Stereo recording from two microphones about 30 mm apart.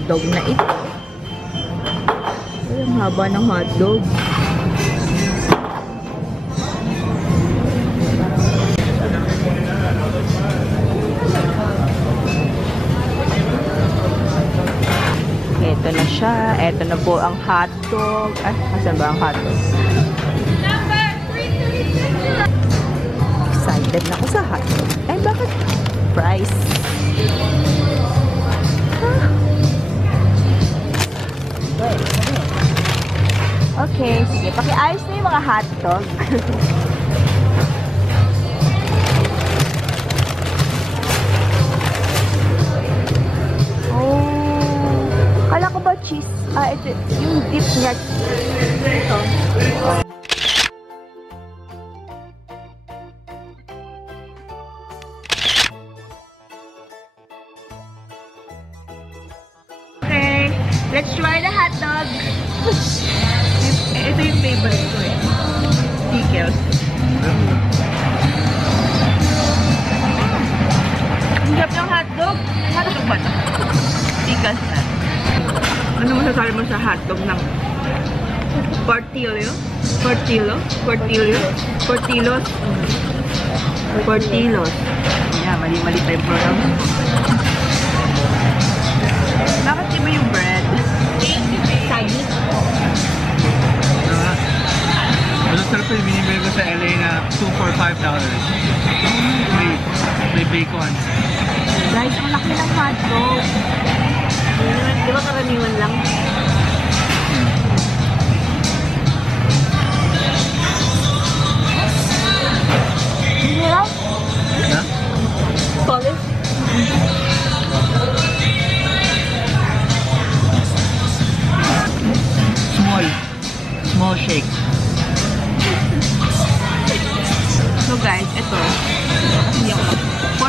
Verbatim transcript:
Hotdog na ito. Ay, ang haba ng hotdog. Ito na siya. Ito na po ang hotdog. Ay, asan ba ang hotdog? Excited na ako sa hotdog. Ay, bakit? Price. Okay, sige. Paki-ayos na yung mga hotdog. Oh. Kala ko ba cheese? Ah, ito. Yung dip niya. Ito. Oh. Okay. Let's try the hotdog. Ito yung favorite ko eh. Pickles. Ang sarap yung hotdog. Hotdog ba ito? Pickles na. Ano masasabi mo sa hotdog ng Portillo? Portillo? Portillo? Portillos? Portillos. Yeah, mali-mali tayo pronounce ko. Bakit iba yung bread? Sagit. Ano sarap yung binibili ko sa L A na two for five dollars. May, may bacon. Guys, ang laki ng hotdog. Di ba karaniwan lang? Hindi lang? Yeah? Solid? Small. Small shake. So guys, ito. Hindi ako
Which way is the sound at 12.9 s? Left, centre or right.
Centre.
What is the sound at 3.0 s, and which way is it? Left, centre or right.
Music, right.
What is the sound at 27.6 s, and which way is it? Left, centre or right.
Music, right.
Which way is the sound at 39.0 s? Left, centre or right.
Centre.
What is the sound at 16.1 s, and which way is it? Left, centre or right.
Speech, centre.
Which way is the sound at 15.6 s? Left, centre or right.
Centre.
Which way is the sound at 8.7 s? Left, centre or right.
Centre.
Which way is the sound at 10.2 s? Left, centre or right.
Centre.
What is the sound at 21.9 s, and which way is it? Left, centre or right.
Music, centre.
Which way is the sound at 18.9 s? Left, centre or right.
Centre.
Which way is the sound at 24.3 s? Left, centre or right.
Centre.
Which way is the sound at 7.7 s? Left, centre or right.
Centre.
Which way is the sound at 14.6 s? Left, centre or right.
Centre.